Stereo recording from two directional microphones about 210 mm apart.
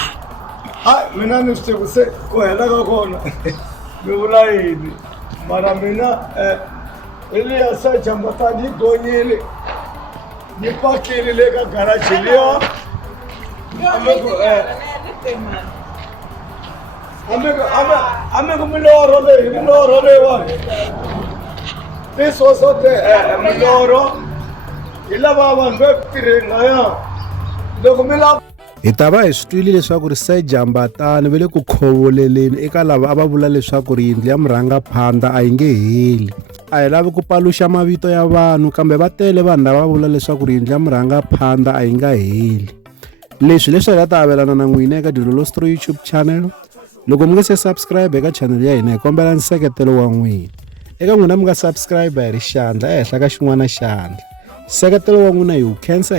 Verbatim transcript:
hayi mina nisithiku sekuhela kakhona ngivula yini mara mina Eliya sajambata ni gonyile ni pakile le ka garage liyo amego eh amego amego miloro le miloro le wa this was of the miloro ila baba ngepire ngaya loko mila hi ta va hi swi twile leswaku ri Sejambatani ve le ku khovoleleni eka lava a va vula leswaku ri yindlu ya murhangaphandla a yi nge heli a hi lavi ku paluxa mavito ya vanhu kambe va tele vanhu lava vula leswaku ri yindlu ya murhangaphandla a yi nga heli leswi leswi hi ta avelana na n'wina eka Dilolo Story YouTube channel loko mi nga se subscribe eka channel ya hina hi kombela nseketelo wa n'wina eka n'wina mi nga subscribe hi ri xandla ehenhla ka xin'wana xandla nseketelo wa n'wina hi wu khensa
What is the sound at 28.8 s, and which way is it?
Speech, 55° right (ahead or behind).